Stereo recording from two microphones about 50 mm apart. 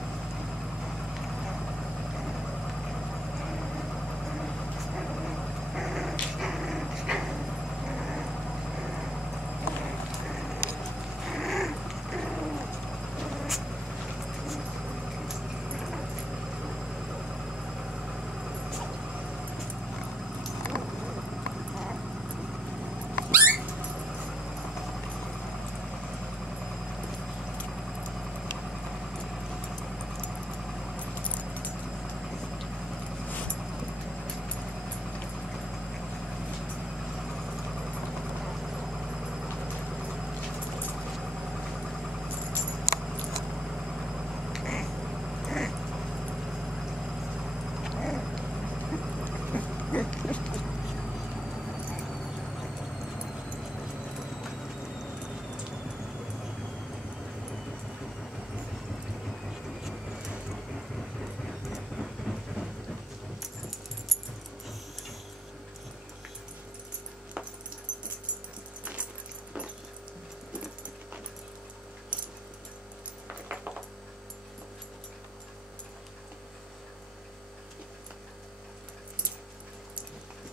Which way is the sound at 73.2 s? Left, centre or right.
Right.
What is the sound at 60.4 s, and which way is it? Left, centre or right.
Train, centre.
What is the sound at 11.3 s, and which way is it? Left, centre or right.
Cat, centre.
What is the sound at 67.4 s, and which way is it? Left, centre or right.
Dog, right.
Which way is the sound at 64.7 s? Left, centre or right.
Centre.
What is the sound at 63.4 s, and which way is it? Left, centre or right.
Dog, centre.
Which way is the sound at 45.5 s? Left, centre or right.
Centre.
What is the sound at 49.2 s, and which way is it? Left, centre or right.
Vehicle, left.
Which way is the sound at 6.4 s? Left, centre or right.
Centre.